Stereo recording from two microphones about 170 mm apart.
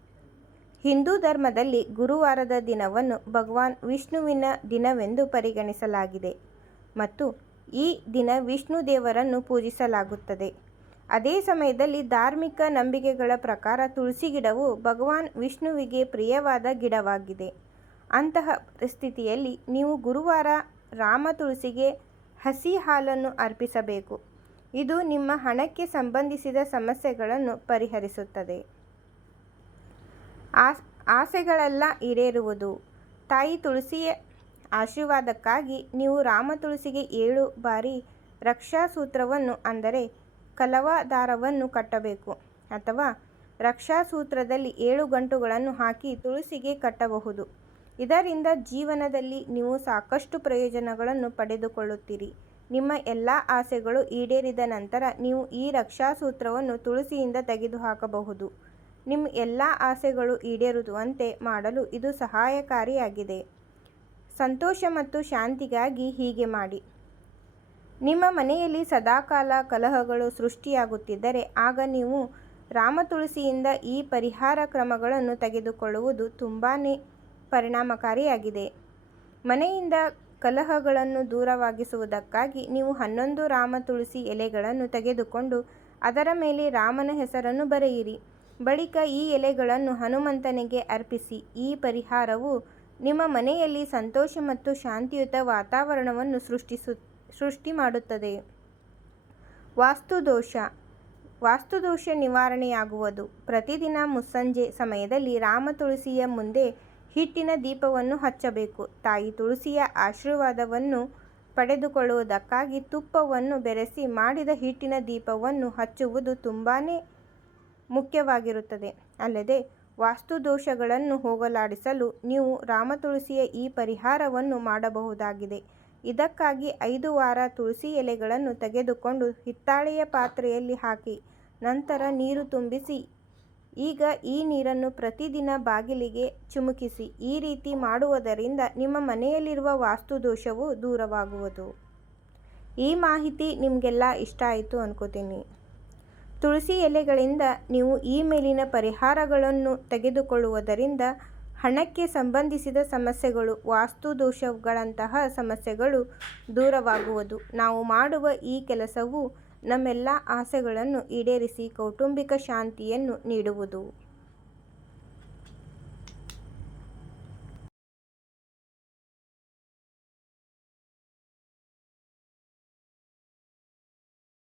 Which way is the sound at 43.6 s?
15° right (ahead or behind).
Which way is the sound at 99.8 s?
15° right (ahead or behind).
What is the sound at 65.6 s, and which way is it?
A woman's voice, 15° right (ahead or behind).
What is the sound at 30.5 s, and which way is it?
A woman's voice, 15° right (ahead or behind).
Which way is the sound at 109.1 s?
15° right (ahead or behind).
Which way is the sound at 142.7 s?
15° right (ahead or behind).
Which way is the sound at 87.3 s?
10° right (ahead or behind).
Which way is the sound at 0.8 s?
15° right (ahead or behind).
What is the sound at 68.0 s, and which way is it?
A woman's voice, 10° right (ahead or behind).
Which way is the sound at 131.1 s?
15° right (ahead or behind).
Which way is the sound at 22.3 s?
15° right (ahead or behind).